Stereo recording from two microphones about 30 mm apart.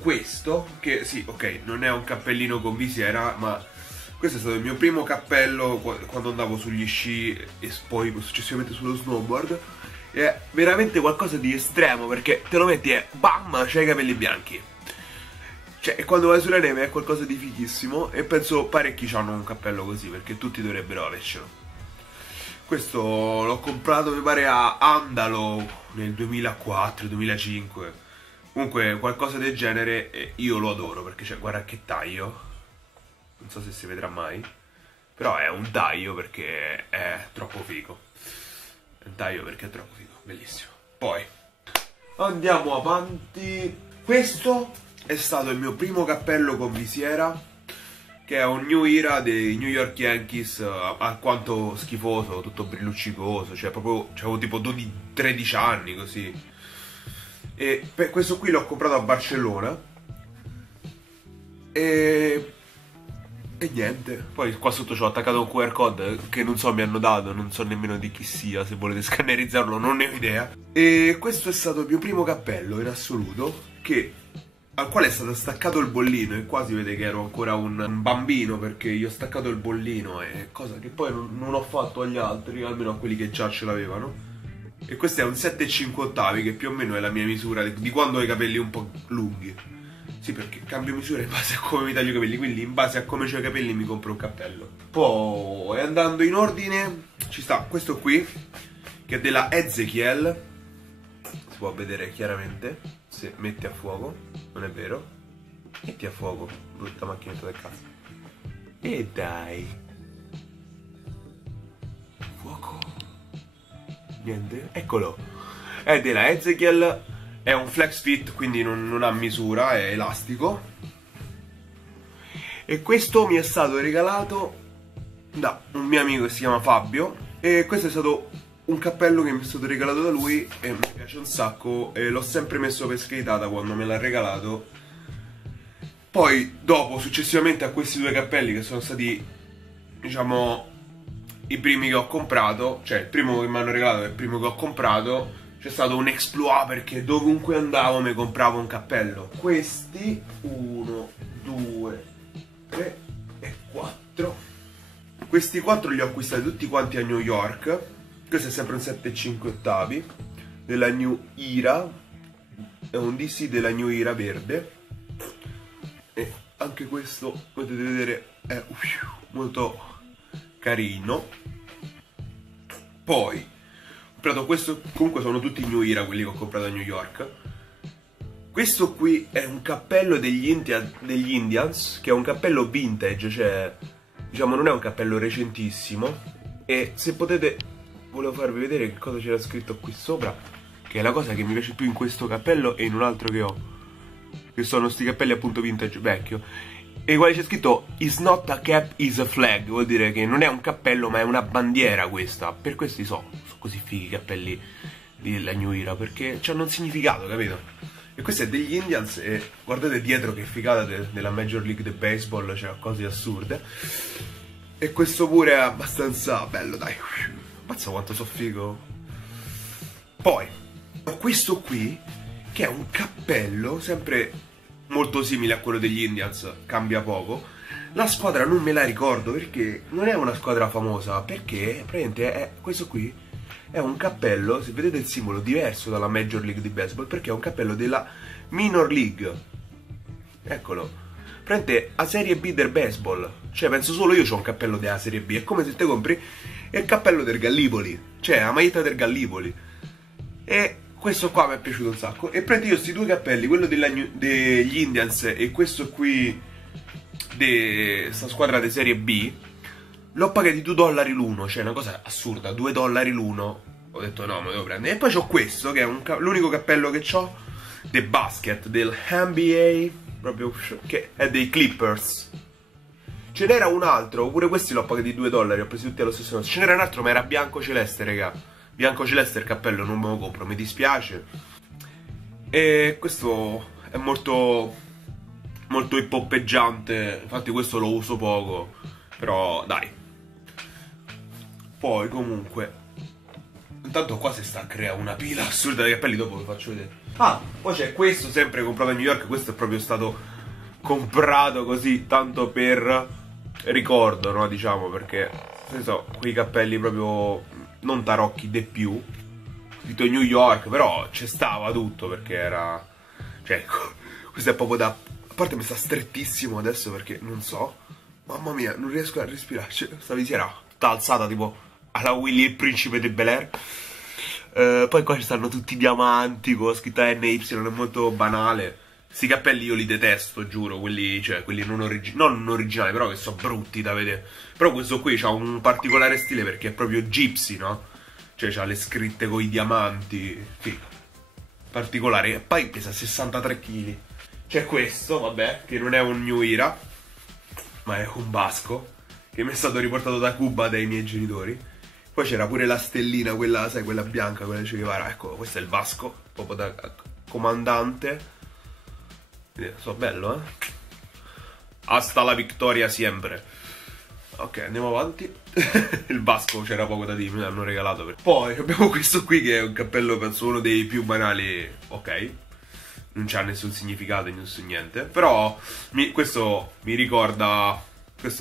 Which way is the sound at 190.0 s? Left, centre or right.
Centre.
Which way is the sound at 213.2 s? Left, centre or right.
Centre.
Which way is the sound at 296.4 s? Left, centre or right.
Centre.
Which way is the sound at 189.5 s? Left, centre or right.
Centre.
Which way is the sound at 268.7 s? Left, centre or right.
Centre.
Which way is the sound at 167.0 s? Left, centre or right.
Centre.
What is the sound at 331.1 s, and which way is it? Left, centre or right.
A man's voice, centre.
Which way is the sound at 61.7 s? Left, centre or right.
Centre.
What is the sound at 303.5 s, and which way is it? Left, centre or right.
Music, left.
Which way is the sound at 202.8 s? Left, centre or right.
Left.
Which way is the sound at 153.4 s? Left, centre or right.
Centre.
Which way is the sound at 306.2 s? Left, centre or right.
Left.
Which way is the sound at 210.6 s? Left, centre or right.
Centre.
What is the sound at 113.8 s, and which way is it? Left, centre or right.
Speech, centre.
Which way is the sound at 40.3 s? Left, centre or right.
Centre.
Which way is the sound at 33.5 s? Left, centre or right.
Centre.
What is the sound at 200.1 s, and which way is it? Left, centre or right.
Speech, left.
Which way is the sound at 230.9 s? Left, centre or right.
Centre.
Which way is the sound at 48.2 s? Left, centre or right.
Centre.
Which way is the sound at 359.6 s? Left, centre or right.
Centre.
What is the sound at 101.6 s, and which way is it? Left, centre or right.
Speech, centre.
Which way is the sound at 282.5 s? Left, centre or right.
Centre.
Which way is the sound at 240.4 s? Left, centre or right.
Centre.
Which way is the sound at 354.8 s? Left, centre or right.
Centre.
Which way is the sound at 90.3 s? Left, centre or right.
Centre.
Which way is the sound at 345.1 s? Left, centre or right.
Right.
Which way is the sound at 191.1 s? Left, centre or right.
Left.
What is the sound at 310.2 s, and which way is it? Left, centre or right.
Speech, centre.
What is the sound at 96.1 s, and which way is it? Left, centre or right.
Speech, centre.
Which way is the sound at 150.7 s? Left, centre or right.
Centre.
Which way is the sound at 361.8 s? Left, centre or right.
Centre.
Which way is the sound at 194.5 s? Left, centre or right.
Left.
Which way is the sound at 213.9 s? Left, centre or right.
Centre.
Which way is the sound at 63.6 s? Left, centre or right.
Centre.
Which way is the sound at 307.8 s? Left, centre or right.
Centre.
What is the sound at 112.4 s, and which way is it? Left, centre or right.
Music, centre.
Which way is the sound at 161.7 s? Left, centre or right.
Centre.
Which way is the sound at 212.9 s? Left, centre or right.
Left.